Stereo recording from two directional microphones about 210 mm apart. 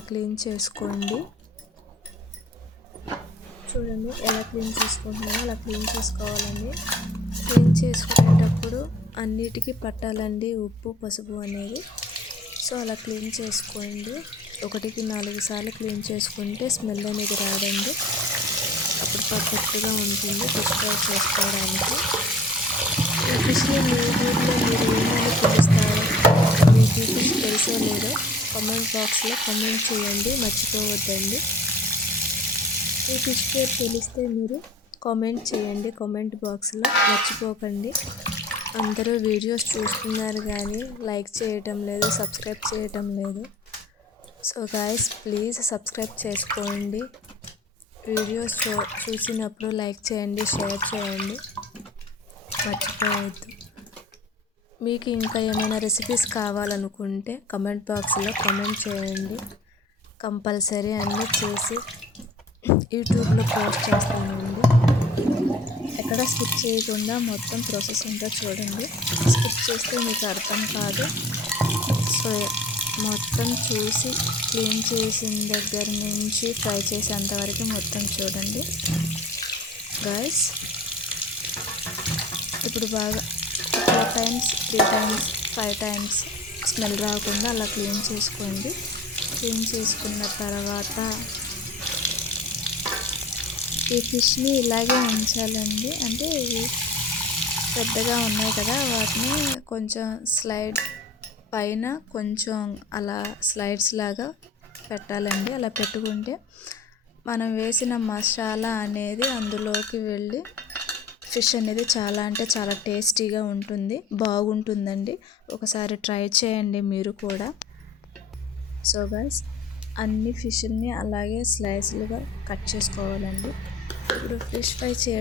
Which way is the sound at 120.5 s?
15° left (ahead or behind).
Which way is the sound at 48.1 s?
10° left (ahead or behind).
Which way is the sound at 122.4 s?
20° left (ahead or behind).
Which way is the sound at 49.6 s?
20° left (ahead or behind).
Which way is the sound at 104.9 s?
15° left (ahead or behind).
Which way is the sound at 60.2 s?
20° left (ahead or behind).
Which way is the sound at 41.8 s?
15° left (ahead or behind).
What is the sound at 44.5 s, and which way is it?
Speech, 15° left (ahead or behind).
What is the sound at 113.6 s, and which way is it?
Dishes, 15° left (ahead or behind).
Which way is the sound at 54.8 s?
20° left (ahead or behind).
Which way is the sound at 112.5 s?
20° left (ahead or behind).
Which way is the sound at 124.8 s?
20° left (ahead or behind).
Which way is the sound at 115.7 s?
25° left (ahead or behind).